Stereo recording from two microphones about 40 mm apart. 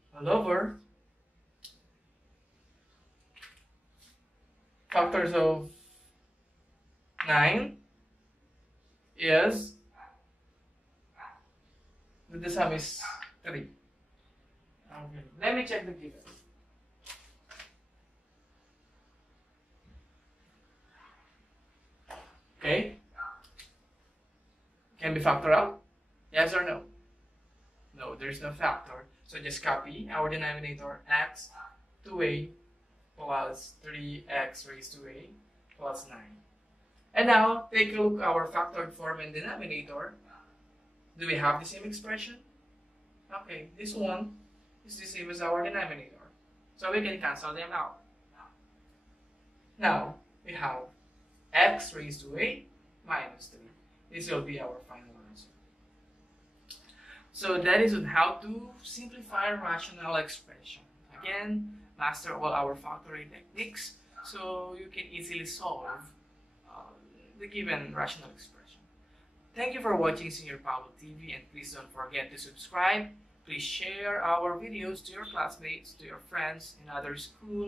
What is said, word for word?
a lover, factors of nine is, the sum is three. Okay. Let me check the given. Okay. Can be factorial? Yes or no? No, there's no factor. So just copy our denominator, x two a plus three x raised to a plus nine. And now, take a look at our factored form and denominator. Do we have the same expression? Okay, this one is the same as our denominator. So we can cancel them out. Now, we have x raised to a minus three. This will be our final answer. So that is on how to simplify a rational expression. Again, master all our factoring techniques so you can easily solve uh, the given rational expression. Thank you for watching Senior Pablo T V, and please don't forget to subscribe. Please share our videos to your classmates, to your friends in other schools.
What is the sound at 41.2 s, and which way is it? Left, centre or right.
Speech, right.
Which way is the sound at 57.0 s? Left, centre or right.
Centre.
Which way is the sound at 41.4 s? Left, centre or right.
Centre.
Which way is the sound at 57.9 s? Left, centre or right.
Centre.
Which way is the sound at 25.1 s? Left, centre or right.
Centre.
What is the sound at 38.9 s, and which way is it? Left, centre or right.
Speech, centre.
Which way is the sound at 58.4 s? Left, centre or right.
Centre.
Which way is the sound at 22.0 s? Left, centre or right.
Centre.